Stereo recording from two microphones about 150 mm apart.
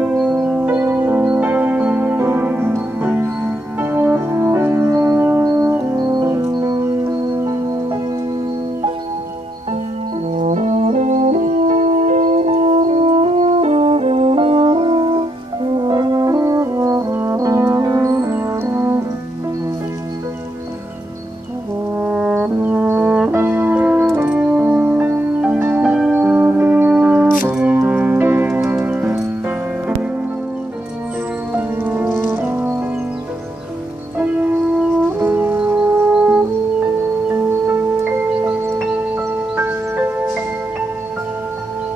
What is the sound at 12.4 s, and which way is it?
French horn, 45° right (ahead or behind).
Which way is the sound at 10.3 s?
55° right (ahead or behind).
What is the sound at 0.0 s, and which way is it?
Music, 10° right (ahead or behind).